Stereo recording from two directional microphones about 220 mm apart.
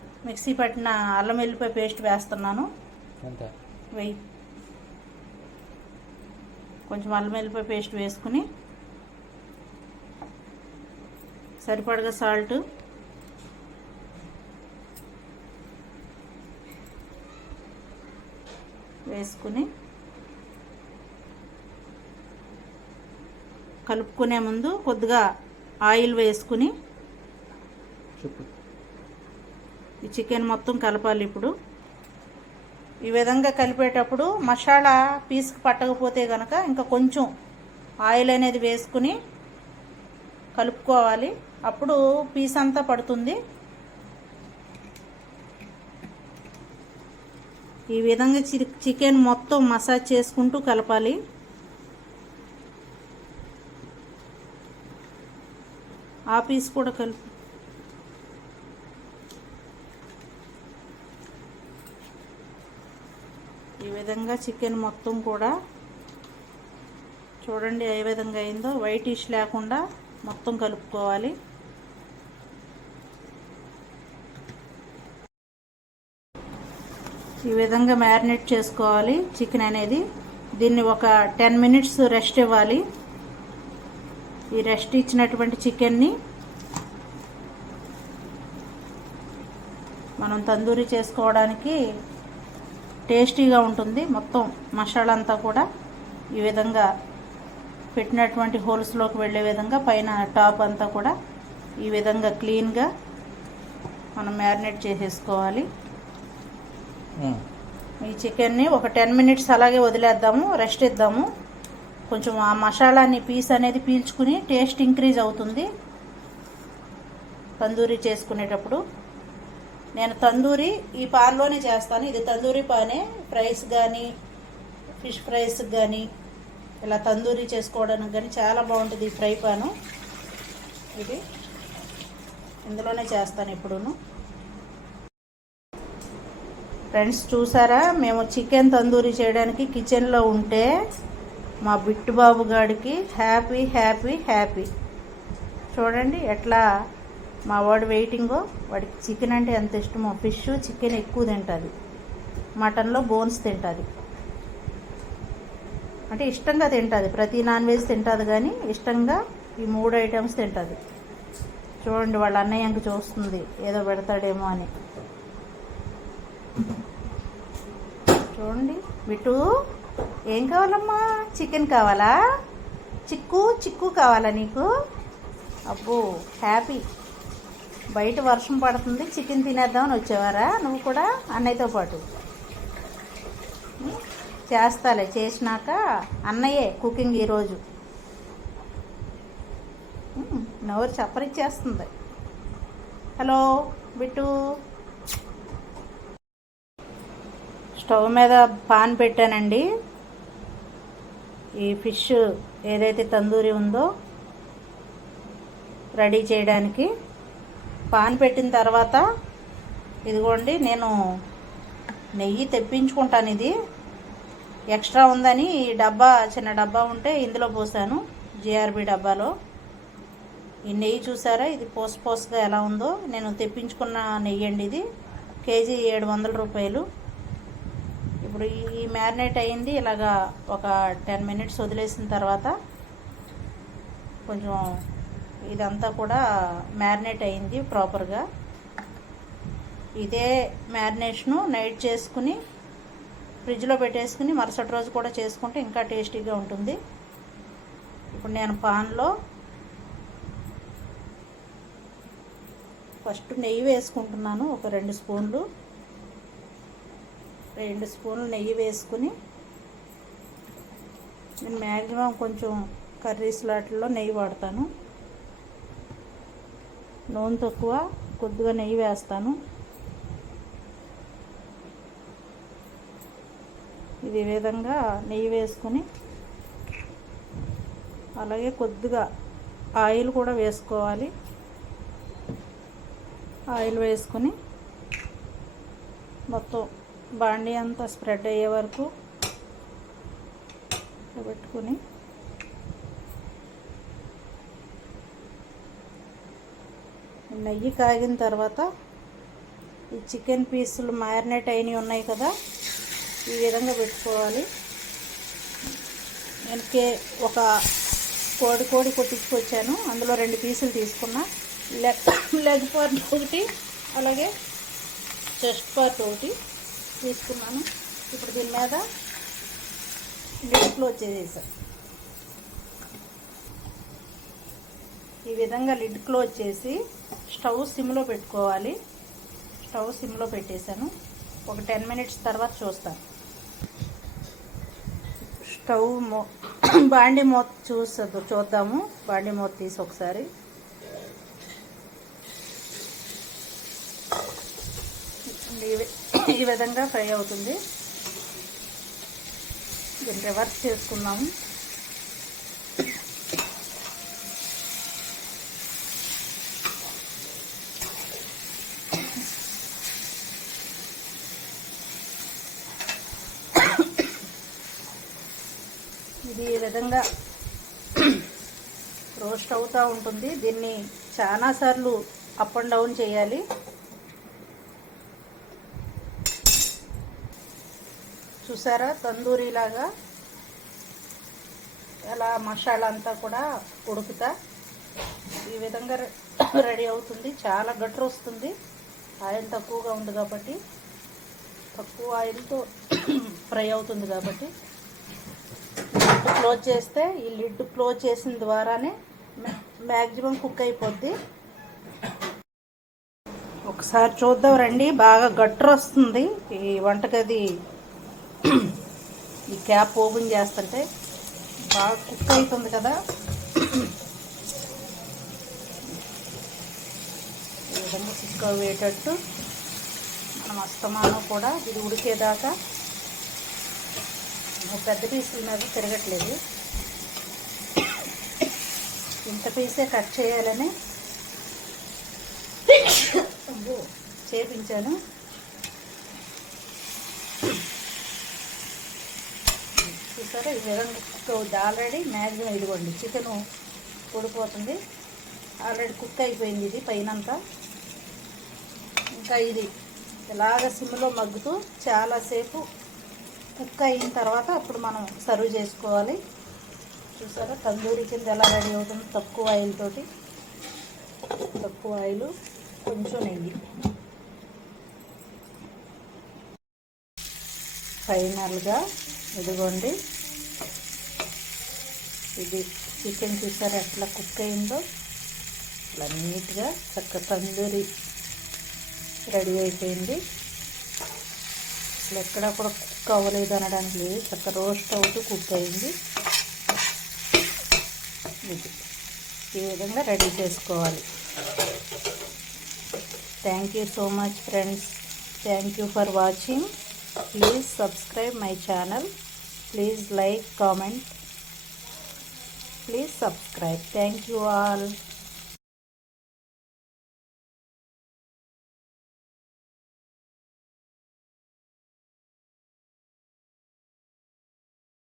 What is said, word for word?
Mixie పట్టిన అల్లం వెల్లిపాయ పేస్ట్ వేస్తున్నాను. వెయ్యి కొంచెం అల్లం వెల్లిపాయ పేస్ట్ వేసుకుని సరిపడగా సాల్ట్, వేసుకుని కలుపుకునే ముందు కొద్దిగా ఆయిల్ వేసుకుని ఈ చికెన్ మొత్తం కలపాలి. ఇప్పుడు ఈ విధంగా కలిపేటప్పుడు మసాలా పీస్కి పట్టకపోతే కనుక ఇంకా కొంచెం ఆయిల్ అనేది వేసుకుని కలుపుకోవాలి. అప్పుడు పీస్ అంతా పడుతుంది. ఈ విధంగా చికెన్ మొత్తం మసాజ్ చేసుకుంటూ కలపాలి. ఆ పీస్ కూడా కలుపు. ఈ విధంగా చికెన్ మొత్తం కూడా చూడండి ఏ విధంగా అయిందో. వైటిష్ లేకుండా మొత్తం కలుపుకోవాలి. ఈ విధంగా మ్యారినేట్ చేసుకోవాలి చికెన్ అనేది. దీన్ని ఒక టెన్ మినిట్స్ రెస్ట్ ఇవ్వాలి. ఈ రెస్ట్ ఇచ్చినటువంటి చికెన్ని మనం తందూరి చేసుకోవడానికి టేస్టీగా ఉంటుంది. మొత్తం మసాలా అంతా కూడా ఈ విధంగా పెట్టినటువంటి హోల్స్లోకి వెళ్ళే విధంగా పైన టాప్ అంతా కూడా ఈ విధంగా క్లీన్గా మనం మ్యారినేట్ చేసేసుకోవాలి. ఈ చికెన్ని ఒక టెన్ మినిట్స్ అలాగే వదిలేద్దాము, రెస్ట్ ఇద్దాము. కొంచెం ఆ మసాలాని పీస్ అనేది పీల్చుకుని టేస్ట్ ఇంక్రీజ్ అవుతుంది తందూరి చేసుకునేటప్పుడు. నేను తందూరి ఈ పాన్లోనే చేస్తాను. ఇది తందూరి పానే. ఫ్రైస్ కానీ ఫిష్ ఫ్రైస్ కానీ ఇలా తందూరి చేసుకోవడానికి కానీ చాలా బాగుంటుంది ఈ ఫ్రై పాను. ఇది ఇందులోనే చేస్తాను ఎప్పుడూను. ఫ్రెండ్స్ చూసారా, మేము చికెన్ తందూరి చేయడానికి కిచెన్లో ఉంటే మా బిట్టు బాబు గాడికి హ్యాపీ హ్యాపీ హ్యాపీ. చూడండి ఎట్లా మా వాడు వెయిటింగో. వాడికి చికెన్ అంటే ఎంత ఇష్టమో. ఫిష్ చికెన్ ఎక్కువ తింటుంది, మటన్లో బోన్స్ తింటుంది. అంటే ఇష్టంగా తింటుంది. ప్రతి నాన్ వెజ్ తింటుంది కానీ ఇష్టంగా ఈ మూడు ఐటమ్స్ తింటుంది. చూడండి వాళ్ళ అన్నయ్యకి చూస్తుంది ఏదో పెడతాడేమో అని. చూడండి బిట్టు ఏం కావాలమ్మా? చికెన్ కావాలా? చిక్కు చిక్కు కావాలా నీకు? అబ్బో హ్యాపీ. బయట వర్షం పడుతుంది, చికెన్ తినేద్దామని వచ్చేవారా నువ్వు కూడా అన్నయ్యతో పాటు? చేస్తాలే, చేసినాక అన్నయ్యే కుకింగ్ ఈరోజు. నోరు చప్పరిచ్చేస్తుంది. Hello bit. స్టవ్ మీద పాన్ పెట్టానండి. ఈ ఫిష్ ఏదైతే తందూరి ఉందో రెడీ చేయడానికి పాన్ పెట్టిన తర్వాత ఇదిగోండి నేను నెయ్యి తెప్పించుకుంటాను. ఇది ఎక్స్ట్రా ఉందని ఈ డబ్బా, చిన్న డబ్బా ఉంటే ఇందులో పోసాను, జిఆర్బి డబ్బాలో. ఈ నెయ్యి చూసారా, ఇది పోస్ పోస్గా ఎలా ఉందో. నేను తెప్పించుకున్న నెయ్యి అండి. ఇది కేజీ ఏడు వందల రూపాయలు. ఇప్పుడు ఈ మ్యారినేట్ అయ్యింది. ఇలాగా ఒక టెన్ మినిట్స్ వదిలేసిన తర్వాత కొంచెం ఇదంతా కూడా మ్యారినేట్ అయ్యింది ప్రాపర్గా. ఇదే మ్యారినేషను నైట్ చేసుకుని ఫ్రిడ్జ్లో పెట్టేసుకుని మరుసటి రోజు కూడా చేసుకుంటే ఇంకా టేస్టీగా ఉంటుంది. ఇప్పుడు నేను పాన్లో ఫస్ట్ నెయ్యి వేసుకుంటున్నాను. ఒక రెండు స్పూన్లు రెండు స్పూన్లు నెయ్యి వేసుకుని నేను మ్యాక్సిమం కొంచెం కర్రీస్ వాటిల్లో నెయ్యి వాడతాను. నూనె తక్కువ, కొద్దిగా నెయ్యి వేస్తాను. ఇది విధంగా నెయ్యి వేసుకొని అలాగే కొద్దిగా ఆయిల్ కూడా వేసుకోవాలి. ఆయిల్ వేసుకొని మొత్తం బాండీ అంతా స్ప్రెడ్ అయ్యే వరకు పెట్టుకొని నెయ్యి కాగిన తర్వాత ఈ చికెన్ పీసులు మ్యారినేట్ అయినవి ఉన్నాయి కదా, ఈ విధంగా పెట్టుకోవాలి. నేను కే ఒక కోడి కోడి కొట్టించుకొచ్చాను, అందులో రెండు పీసులు తీసుకున్నా. లెగ్ లెగ్ పార్ట్ ఒకటి, అలాగే చెస్ట్ పార్ట్ ఒకటి తీసుకున్నాను. ఇప్పుడు దీని మీద లిడ్ క్లోజ్ చేసేసాను. ఈ విధంగా లిడ్ క్లోజ్ చేసి స్టవ్ సిమ్లో పెట్టుకోవాలి. స్టవ్ సిమ్లో పెట్టేశాను. ఒక టెన్ మినిట్స్ తర్వాత చూస్తాను. స్టవ్ మో బాండీ మూత చూసొద్దు చూద్దాము. బాండీ మూత తీసి ఒకసారి ఈ విధంగా ఫ్రై అవుతుంది. దీన్ని రివర్స్ చేసుకున్నాము. ఇది ఈ విధంగా రోస్ట్ అవుతూ ఉంటుంది. దీన్ని చాలాసార్లు అప్ అండ్ డౌన్ చేయాలి. చూసారా తందూరీలాగా ఎలా మసాలా అంతా కూడా ఉడుకుతా ఈ విధంగా రెడీ అవుతుంది. చాలా గట్ర వస్తుంది. ఆయిల్ తక్కువగా ఉంది కాబట్టి, తక్కువ ఆయిల్తో ఫ్రై అవుతుంది కాబట్టి లిడ్ క్లోజ్ చేస్తే, ఈ లిడ్ క్లోజ్ చేసిన ద్వారానే మ్యాక్సిమం కుక్ అయిపోద్ది. ఒకసారి చూద్దాం రండి. బాగా గట్ర వస్తుంది. ఈ వంటగది ఈ క్యాప్ ఓపెన్ చేస్తుంటే బాగా కుక్ అవుతుంది కదా. ఈ విధంగా కుక్ అయ్యేటట్టు మనం అస్తమానం కూడా ఇది ఉడికేదాకా పెద్ద పీసుల మీద తిరగట్లేదు. ఇంత పీసే కట్ చేయాలని చేపించాను. చూసారా ఈ విధంగా కుక్ అవుతుంది. ఆల్రెడీ మ్యాక్సిమం ఇదిగోండి చికెను ఉడిపోతుంది. ఆల్రెడీ కుక్ అయిపోయింది ఇది పైనంతా. ఇంకా ఇది ఇలాగ సిమ్లో మగ్గుతూ చాలాసేపు కుక్ అయిన తర్వాత అప్పుడు మనం సర్వ్ చేసుకోవాలి. చూసారా తందూరి కింద ఎలా రెడీ అవుతుంది. తక్కువ ఆయిల్ తోటి, తక్కువ ఆయిల్ కొంచెం నెయ్యి. ఫైనల్గా ఇదిగోండి ఇది చికెన్ చూసారా ఎట్లా కుక్ అయిందో. ఇట్లా నీట్గా చక్కగా తందూరి రెడీ అయిపోయింది. అసలు ఎక్కడా కూడా కుక్ అవ్వలేదు అనడానికి లేదు. చక్కగా రోస్ట్ అవుతూ కుక్ అయింది. ఇది ఈ విధంగా రెడీ చేసుకోవాలి. Thank you so much friends. Thank you for watching. Please subscribe my channel. Please like, comment. Please subscribe. Thank you all.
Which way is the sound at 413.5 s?
15° right (ahead or behind).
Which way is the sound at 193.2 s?
Centre (ahead or behind).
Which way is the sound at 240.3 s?
10° right (ahead or behind).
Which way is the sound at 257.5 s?
15° right (ahead or behind).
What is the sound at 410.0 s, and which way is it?
A woman's voice, 15° right (ahead or behind).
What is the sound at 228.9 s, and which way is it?
A woman's voice, 10° right (ahead or behind).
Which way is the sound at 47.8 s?
5° right (ahead or behind).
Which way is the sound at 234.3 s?
15° right (ahead or behind).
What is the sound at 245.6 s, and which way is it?
A woman's voice, centre (ahead or behind).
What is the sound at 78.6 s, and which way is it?
Speech, centre (ahead or behind).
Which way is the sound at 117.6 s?
5° right (ahead or behind).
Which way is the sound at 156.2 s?
10° left (ahead or behind).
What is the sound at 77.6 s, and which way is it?
A woman's voice, 10° right (ahead or behind).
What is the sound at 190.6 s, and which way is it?
A woman's voice, centre (ahead or behind).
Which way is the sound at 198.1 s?
10° right (ahead or behind).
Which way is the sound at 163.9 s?
15° left (ahead or behind).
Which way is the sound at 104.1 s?
Centre (ahead or behind).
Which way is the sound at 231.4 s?
30° right (ahead or behind).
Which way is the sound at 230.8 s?
Centre (ahead or behind).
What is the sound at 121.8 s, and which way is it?
A woman's voice, 30° right (ahead or behind).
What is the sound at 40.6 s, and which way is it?
A woman's voice, 10° right (ahead or behind).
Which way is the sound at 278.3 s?
Centre (ahead or behind).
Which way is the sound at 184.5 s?
10° left (ahead or behind).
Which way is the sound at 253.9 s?
25° right (ahead or behind).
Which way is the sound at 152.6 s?
10° left (ahead or behind).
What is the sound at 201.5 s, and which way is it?
A woman's voice, 5° right (ahead or behind).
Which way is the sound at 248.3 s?
15° right (ahead or behind).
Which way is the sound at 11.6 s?
10° right (ahead or behind).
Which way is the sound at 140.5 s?
Centre (ahead or behind).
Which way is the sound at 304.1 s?
35° right (ahead or behind).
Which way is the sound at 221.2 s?
15° right (ahead or behind).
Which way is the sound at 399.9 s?
15° right (ahead or behind).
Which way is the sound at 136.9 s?
10° right (ahead or behind).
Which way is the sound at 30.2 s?
10° right (ahead or behind).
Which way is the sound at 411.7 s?
15° right (ahead or behind).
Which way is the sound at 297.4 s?
15° right (ahead or behind).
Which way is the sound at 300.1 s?
15° right (ahead or behind).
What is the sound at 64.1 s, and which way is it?
A woman's voice, 15° right (ahead or behind).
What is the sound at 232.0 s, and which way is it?
A woman's voice, 10° right (ahead or behind).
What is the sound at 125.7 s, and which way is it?
A woman's voice, 25° right (ahead or behind).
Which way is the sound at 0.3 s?
15° right (ahead or behind).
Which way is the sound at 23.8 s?
10° right (ahead or behind).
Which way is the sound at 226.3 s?
5° right (ahead or behind).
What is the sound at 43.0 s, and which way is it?
A woman's voice, 30° right (ahead or behind).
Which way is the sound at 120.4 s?
15° right (ahead or behind).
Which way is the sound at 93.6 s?
Centre (ahead or behind).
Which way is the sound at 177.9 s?
10° left (ahead or behind).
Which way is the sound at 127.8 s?
30° right (ahead or behind).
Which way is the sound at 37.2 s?
15° right (ahead or behind).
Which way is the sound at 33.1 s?
10° right (ahead or behind).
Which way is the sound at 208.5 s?
15° right (ahead or behind).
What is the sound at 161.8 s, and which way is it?
A woman's voice, centre (ahead or behind).